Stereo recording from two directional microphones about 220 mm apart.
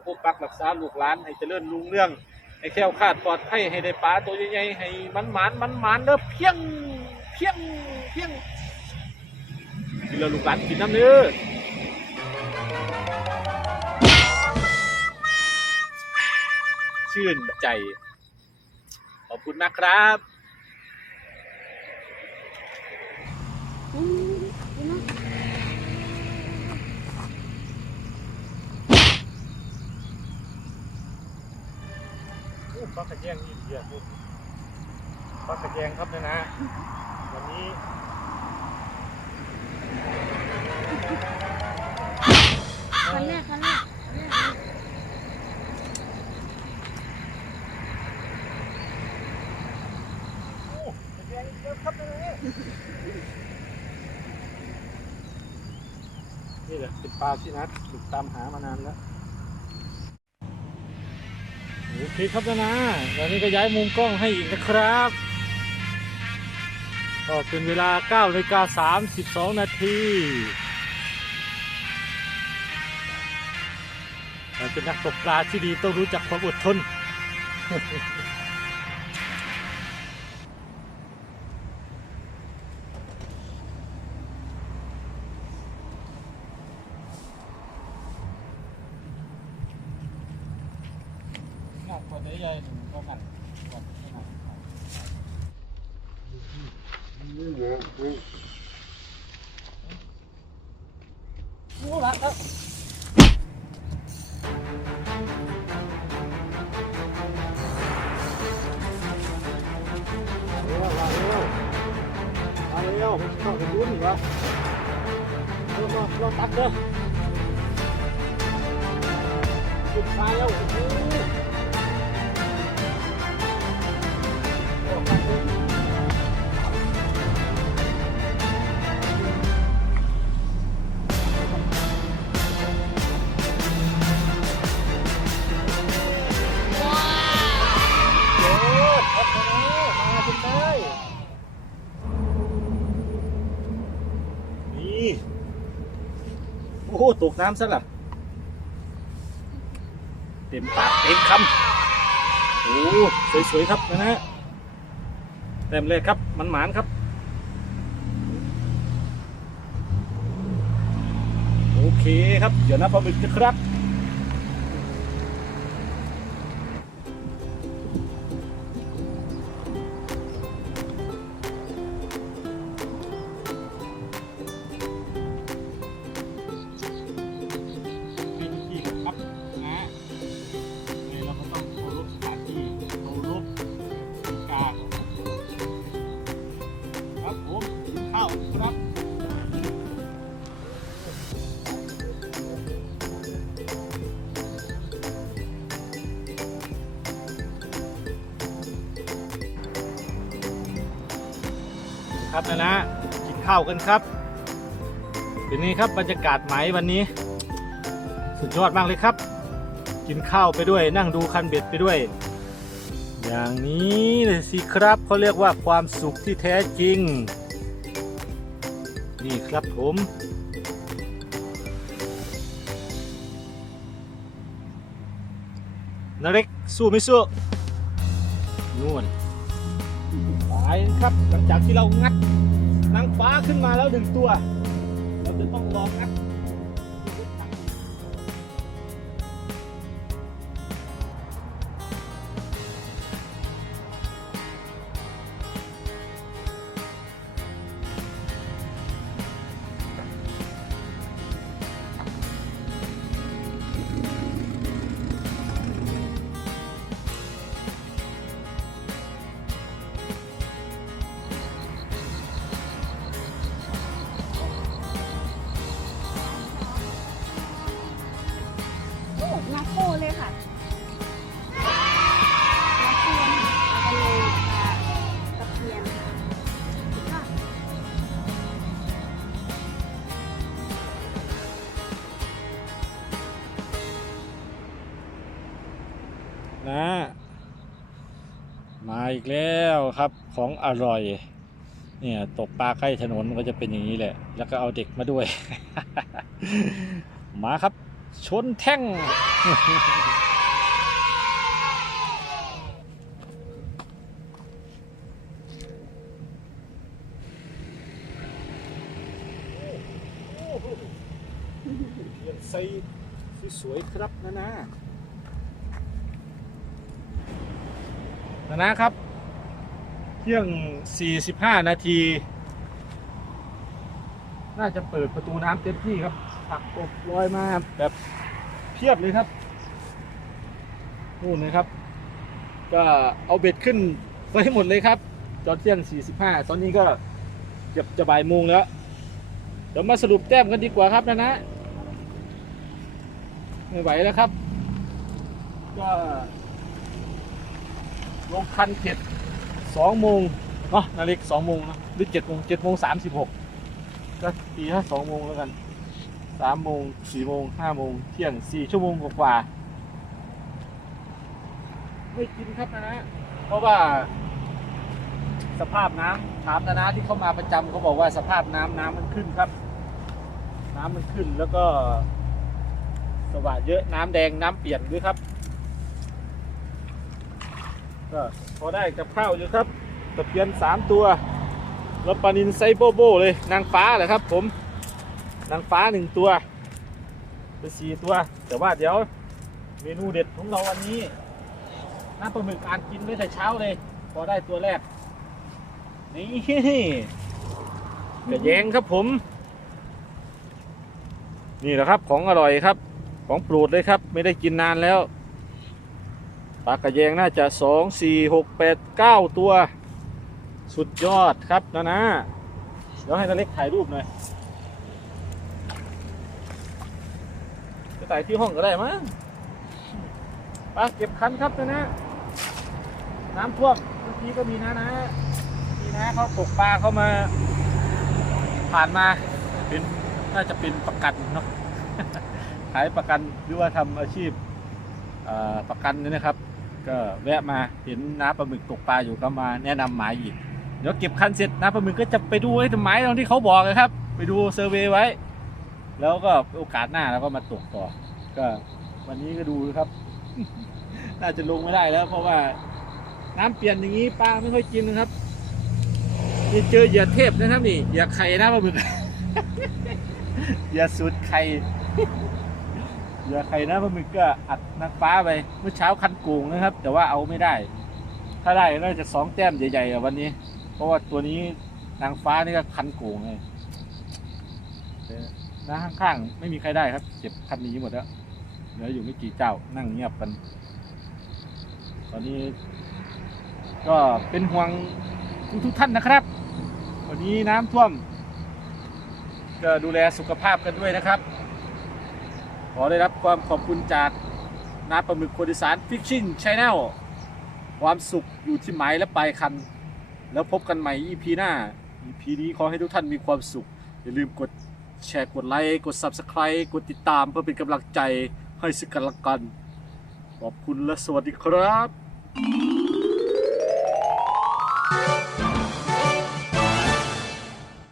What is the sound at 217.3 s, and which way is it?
Music, centre (ahead or behind).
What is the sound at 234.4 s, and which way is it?
Music, centre (ahead or behind).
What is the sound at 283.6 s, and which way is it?
Music, centre (ahead or behind).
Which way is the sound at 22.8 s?
50° right (ahead or behind).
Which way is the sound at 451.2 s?
15° right (ahead or behind).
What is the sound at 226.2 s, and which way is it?
Speech, 5° left (ahead or behind).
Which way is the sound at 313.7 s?
20° left (ahead or behind).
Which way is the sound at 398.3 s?
10° right (ahead or behind).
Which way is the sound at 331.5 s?
50° right (ahead or behind).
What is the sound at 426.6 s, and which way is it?
Speech, 5° left (ahead or behind).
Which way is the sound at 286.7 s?
Centre (ahead or behind).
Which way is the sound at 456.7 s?
45° right (ahead or behind).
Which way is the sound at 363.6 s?
5° right (ahead or behind).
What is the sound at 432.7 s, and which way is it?
Speech, 5° right (ahead or behind).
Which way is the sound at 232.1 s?
Centre (ahead or behind).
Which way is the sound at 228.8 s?
Centre (ahead or behind).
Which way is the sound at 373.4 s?
Centre (ahead or behind).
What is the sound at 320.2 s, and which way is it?
Speech, 5° right (ahead or behind).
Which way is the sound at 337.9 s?
50° right (ahead or behind).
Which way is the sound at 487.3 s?
Centre (ahead or behind).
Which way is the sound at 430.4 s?
Centre (ahead or behind).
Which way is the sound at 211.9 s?
Centre (ahead or behind).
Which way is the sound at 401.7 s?
10° right (ahead or behind).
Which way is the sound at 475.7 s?
Centre (ahead or behind).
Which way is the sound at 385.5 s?
10° right (ahead or behind).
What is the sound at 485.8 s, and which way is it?
Speech, 5° right (ahead or behind).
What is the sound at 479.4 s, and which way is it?
Speech, 5° right (ahead or behind).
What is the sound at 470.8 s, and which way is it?
Speech, 5° right (ahead or behind).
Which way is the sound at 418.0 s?
5° right (ahead or behind).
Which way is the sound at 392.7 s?
Centre (ahead or behind).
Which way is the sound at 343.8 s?
40° right (ahead or behind).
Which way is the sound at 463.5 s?
5° right (ahead or behind).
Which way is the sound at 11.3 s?
50° right (ahead or behind).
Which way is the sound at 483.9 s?
5° right (ahead or behind).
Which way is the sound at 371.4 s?
5° right (ahead or behind).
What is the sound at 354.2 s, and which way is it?
Speech, 5° right (ahead or behind).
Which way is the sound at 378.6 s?
5° right (ahead or behind).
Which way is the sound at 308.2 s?
45° left (ahead or behind).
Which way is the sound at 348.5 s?
5° left (ahead or behind).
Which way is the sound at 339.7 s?
45° right (ahead or behind).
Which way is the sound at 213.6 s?
5° left (ahead or behind).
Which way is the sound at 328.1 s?
45° right (ahead or behind).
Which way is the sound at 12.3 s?
Centre (ahead or behind).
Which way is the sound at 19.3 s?
Centre (ahead or behind).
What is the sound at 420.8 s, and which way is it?
Speech, centre (ahead or behind).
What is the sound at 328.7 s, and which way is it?
Speech, 30° right (ahead or behind).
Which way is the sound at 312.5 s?
25° left (ahead or behind).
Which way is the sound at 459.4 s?
15° right (ahead or behind).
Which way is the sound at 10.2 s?
Centre (ahead or behind).